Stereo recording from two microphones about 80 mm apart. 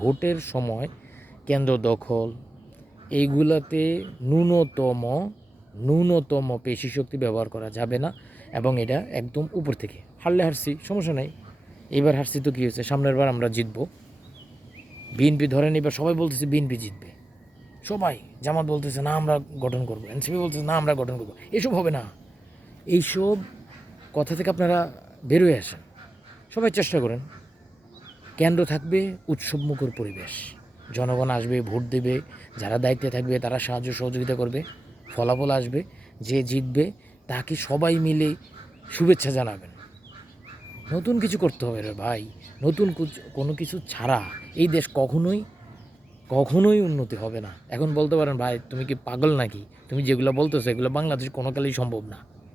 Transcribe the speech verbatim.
ভোটের সময় কেন্দ্র দখল এইগুলাতে ন্যূনতম ন্যূনতম পেশি শক্তি ব্যবহার করা যাবে না, এবং এটা একদম উপর থেকে। হারলে হারছি, সমস্যা নাই, এবার হারছি তো কী হয়েছে, সামনের বার আমরা জিতবো। বিএনপি ধরেন এবার সবাই বলতেছে বিএনপি জিতবে, সবাই, জামাত বলতেছে না আমরা গঠন করবো, এনসিপি বলতেছে না আমরা গঠন করবো। এসব হবে না, এইসব কথা থেকে আপনারা বেরোয় আসেন, সবাই চেষ্টা করেন। কেন্দ্র থাকবে উৎসবমুখর পরিবেশ, জনগণ আসবে, ভোট দেবে, যারা দায়িত্বে থাকবে তারা সাহায্য সহযোগিতা করবে, ফলাফল আসবে, যে জিতবে তাকে সবাই মিলে শুভেচ্ছা জানাবেন। নতুন কিছু করতে হবে রে ভাই, নতুন কোনো কিছু ছাড়া এই দেশ কখনোই কখনোই উন্নতি হবে না। এখন বলতে পারেন ভাই তুমি কি পাগল নাকি, তুমি যেগুলো বলতেছো এগুলো বাংলাদেশ কোনো কালেই সম্ভব না।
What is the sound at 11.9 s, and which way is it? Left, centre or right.
Speech, centre.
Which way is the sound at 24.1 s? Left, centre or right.
Left.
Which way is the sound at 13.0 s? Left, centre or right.
Left.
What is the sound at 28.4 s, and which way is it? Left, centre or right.
A man's voice, left.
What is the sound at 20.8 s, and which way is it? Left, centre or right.
A man's voice, centre.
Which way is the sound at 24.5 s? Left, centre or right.
Left.